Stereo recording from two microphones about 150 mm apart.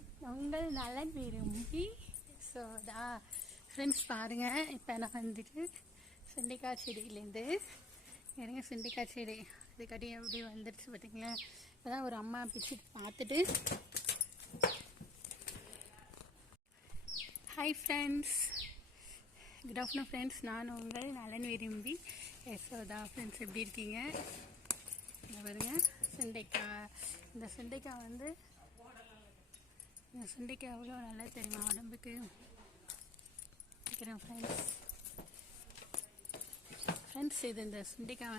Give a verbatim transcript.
உங்கள் நலன் விரும்பி. ஸோ அதான் ஃப்ரெண்ட்ஸ் பாருங்கள், இப்போ நான் வந்துட்டு சுண்டைக்காய் செடியிலேருந்து எனக்கு சுண்டைக்காய் செடி அதுக்காட்டி எப்படி வந்துடுச்சு பார்த்தீங்களா. இப்போ தான் ஒரு அம்மா பிடிச்சிட்டு பார்த்துட்டு. Hi friends, good afternoon friends. நான் உங்கள் நலன் விரும்பி. ஸோ அதான் ஃப்ரெண்ட்ஸ் எப்படி இருக்கீங்க? இங்கே பாருங்கள் சுண்டைக்காய். இந்த சுண்டைக்காய் வந்து இந்த சுண்டைக்காய் எவ்வளோ நல்லா தெரியுமா உடம்புக்கு. வைக்கிறேன் ஃப்ரெண்ட்ஸ். ஃப்ரெண்ட்ஸ் இது இந்த சுண்டைக்காய்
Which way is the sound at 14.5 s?
70° left (ahead or behind).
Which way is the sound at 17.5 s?
5° left (ahead or behind).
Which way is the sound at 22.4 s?
5° right (ahead or behind).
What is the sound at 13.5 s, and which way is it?
Speech, 80° left.